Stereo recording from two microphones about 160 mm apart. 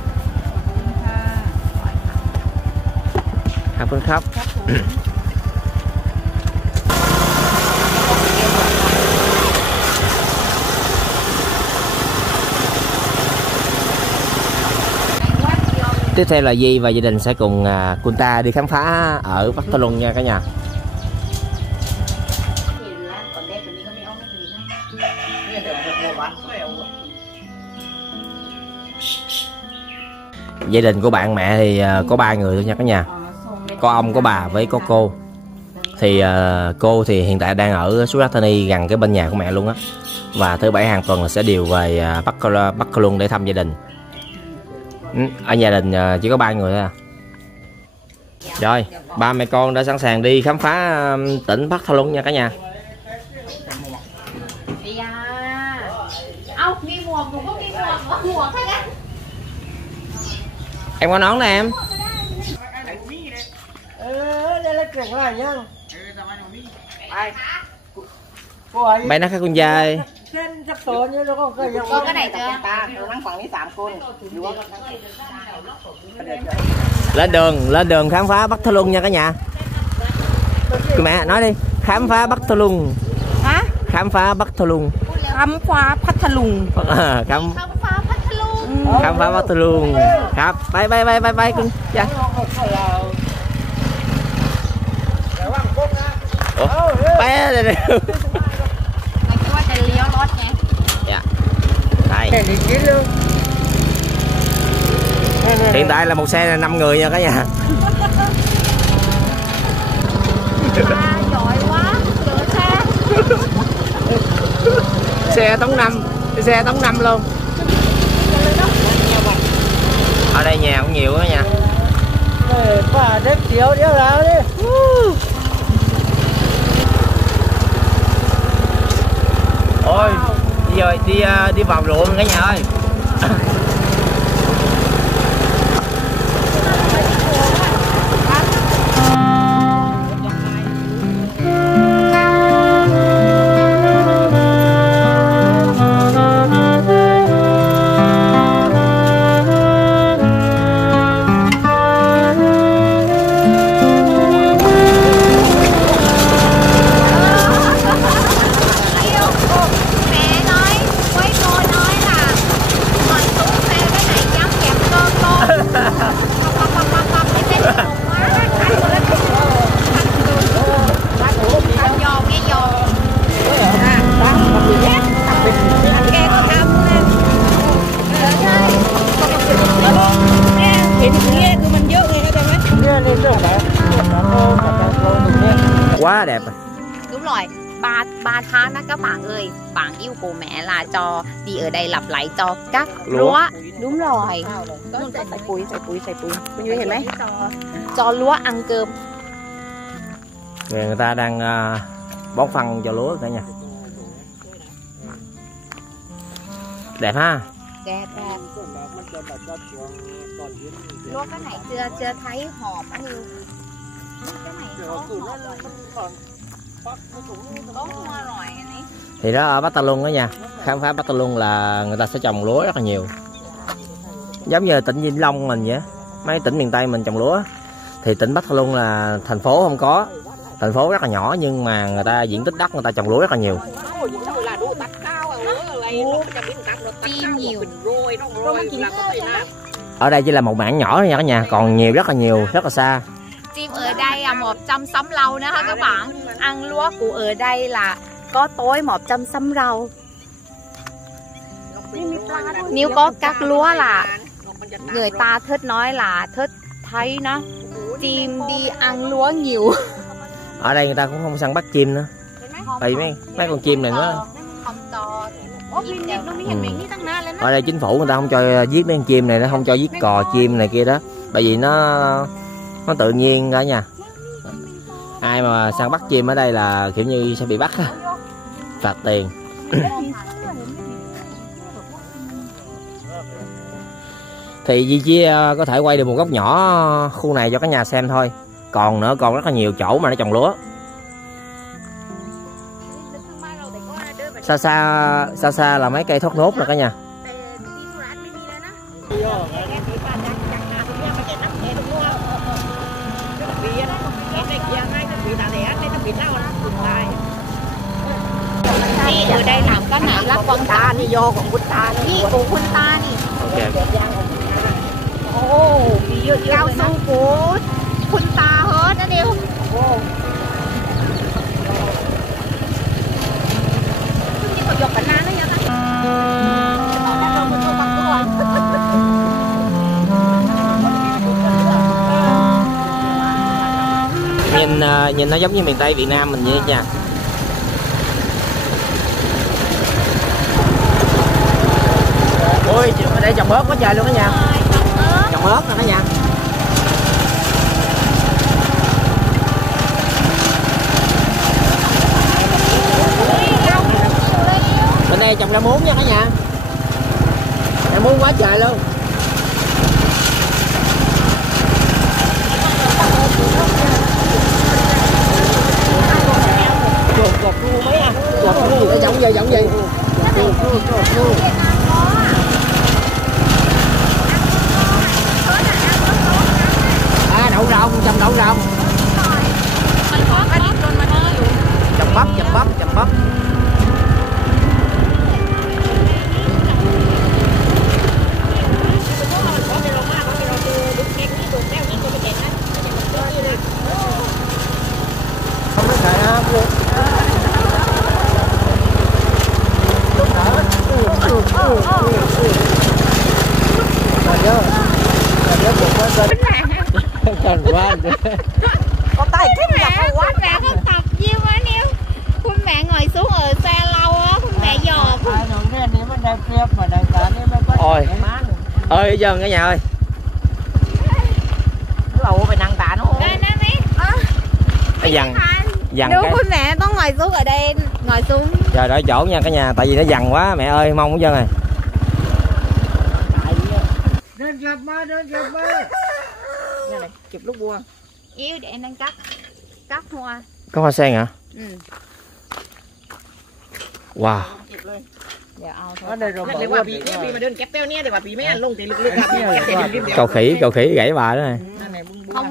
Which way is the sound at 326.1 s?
Centre (ahead or behind).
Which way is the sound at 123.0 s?
30° right (ahead or behind).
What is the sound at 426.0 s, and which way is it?
Speech, 10° left (ahead or behind).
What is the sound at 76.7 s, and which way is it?
Speech, centre (ahead or behind).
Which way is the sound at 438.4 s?
45° right (ahead or behind).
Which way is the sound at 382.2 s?
20° right (ahead or behind).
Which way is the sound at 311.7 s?
20° right (ahead or behind).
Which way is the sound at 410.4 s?
50° left (ahead or behind).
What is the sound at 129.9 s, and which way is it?
Vehicle, centre (ahead or behind).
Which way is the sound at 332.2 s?
Centre (ahead or behind).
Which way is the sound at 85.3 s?
10° right (ahead or behind).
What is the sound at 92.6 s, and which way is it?
Vehicle, 5° right (ahead or behind).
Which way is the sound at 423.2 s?
45° left (ahead or behind).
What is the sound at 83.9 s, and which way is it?
Speech, 10° left (ahead or behind).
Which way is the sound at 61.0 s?
5° right (ahead or behind).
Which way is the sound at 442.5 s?
25° left (ahead or behind).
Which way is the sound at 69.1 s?
Centre (ahead or behind).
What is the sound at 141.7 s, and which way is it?
Music, centre (ahead or behind).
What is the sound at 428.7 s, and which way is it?
Speech, 10° left (ahead or behind).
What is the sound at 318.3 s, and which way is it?
Vehicle, 25° right (ahead or behind).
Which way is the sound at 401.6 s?
10° left (ahead or behind).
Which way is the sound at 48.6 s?
5° right (ahead or behind).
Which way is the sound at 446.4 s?
80° right.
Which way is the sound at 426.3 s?
5° right (ahead or behind).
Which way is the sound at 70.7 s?
40° right (ahead or behind).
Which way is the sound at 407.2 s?
30° left (ahead or behind).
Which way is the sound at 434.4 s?
85° right.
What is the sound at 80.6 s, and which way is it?
Speech, 15° left (ahead or behind).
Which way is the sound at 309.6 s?
35° right (ahead or behind).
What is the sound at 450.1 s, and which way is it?
Speech, 10° left (ahead or behind).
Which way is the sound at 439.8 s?
15° right (ahead or behind).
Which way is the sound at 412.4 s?
50° left (ahead or behind).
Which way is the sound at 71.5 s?
20° right (ahead or behind).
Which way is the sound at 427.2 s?
30° right (ahead or behind).